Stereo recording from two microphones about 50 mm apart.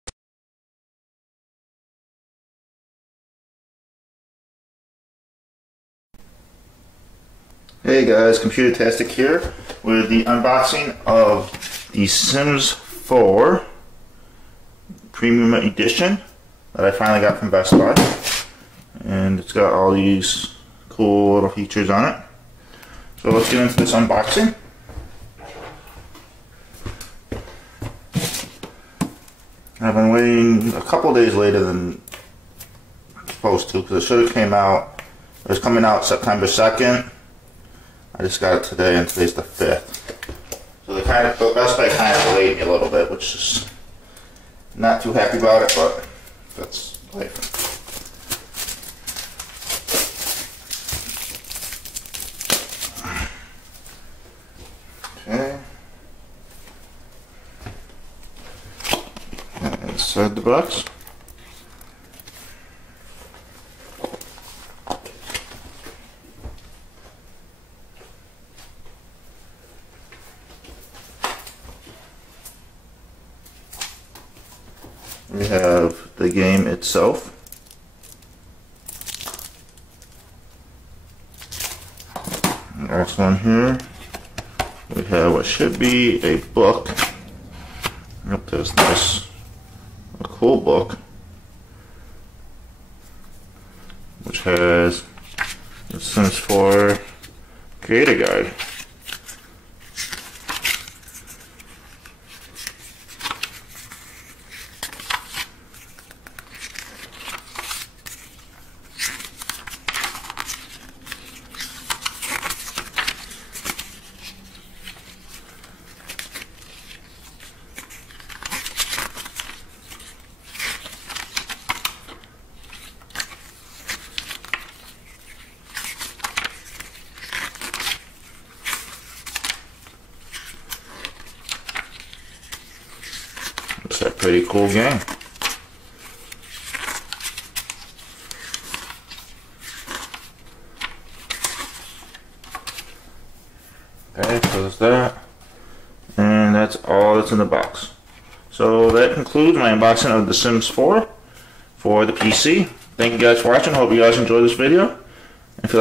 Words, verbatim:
Hey guys, Computertastic here with the unboxing of the Sims four Premium Edition that I finally got from Best Buy, and it's got all these cool little features on it. So let's get into this unboxing. I've been waiting a couple days later than supposed to, because it should have came out, it was coming out September second. I just got it today, and today's the fifth. So they kind of, Best Buy kind of delayed me a little bit, which is not too happy about it, but that's life. Okay. And inside the box. We have the game itself. And also on here, we have what should be a book. Yep, there's this, a cool book, which has the Sims four Creator Guide. It's a pretty cool game. Okay, so there's that. And that's all that's in the box. So that concludes my unboxing of The Sims four for the P C. Thank you guys for watching. Hope you guys enjoyed this video.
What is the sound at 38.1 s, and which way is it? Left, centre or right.
Speech, right.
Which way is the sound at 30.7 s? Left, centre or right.
Right.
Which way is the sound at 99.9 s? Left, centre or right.
Centre.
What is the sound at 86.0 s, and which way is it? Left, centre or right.
Speech, right.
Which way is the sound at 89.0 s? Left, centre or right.
Right.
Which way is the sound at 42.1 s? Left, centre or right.
Centre.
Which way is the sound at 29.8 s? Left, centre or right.
Right.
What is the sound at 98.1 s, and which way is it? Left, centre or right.
Speech, centre.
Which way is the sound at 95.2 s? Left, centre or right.
Centre.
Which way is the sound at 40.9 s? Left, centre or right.
Right.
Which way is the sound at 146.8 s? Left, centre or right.
Centre.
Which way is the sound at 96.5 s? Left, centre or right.
Centre.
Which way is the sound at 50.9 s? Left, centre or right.
Centre.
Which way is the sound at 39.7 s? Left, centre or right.
Centre.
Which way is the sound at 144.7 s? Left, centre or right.
Right.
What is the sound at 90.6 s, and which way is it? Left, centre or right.
Speech, centre.